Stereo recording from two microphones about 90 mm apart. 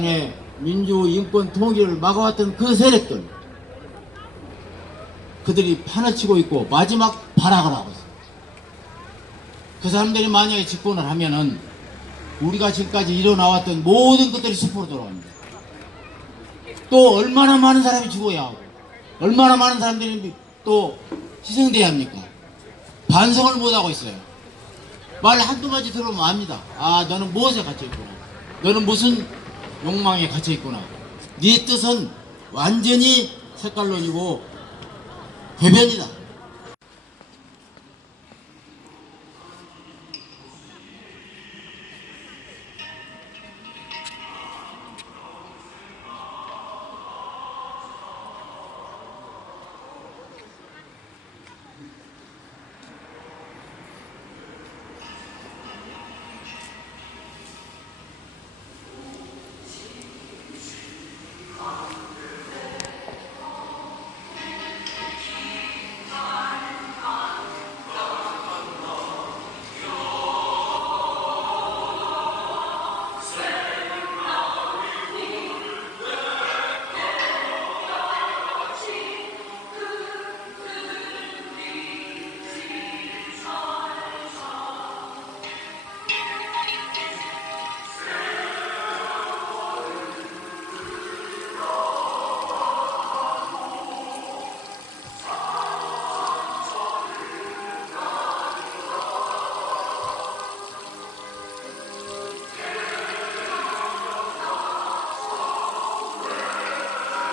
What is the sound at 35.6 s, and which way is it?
A man's voice, 55° right (ahead or behind).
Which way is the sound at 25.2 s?
65° right (ahead or behind).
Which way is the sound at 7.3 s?
85° right.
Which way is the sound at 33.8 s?
65° right (ahead or behind).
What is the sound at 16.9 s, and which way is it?
A man's voice, 50° right (ahead or behind).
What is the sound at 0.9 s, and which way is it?
A man's voice, 45° right (ahead or behind).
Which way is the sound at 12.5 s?
55° right (ahead or behind).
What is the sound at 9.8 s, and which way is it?
Speech, 60° right (ahead or behind).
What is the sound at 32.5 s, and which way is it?
A man's voice, 50° right (ahead or behind).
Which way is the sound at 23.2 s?
70° right (ahead or behind).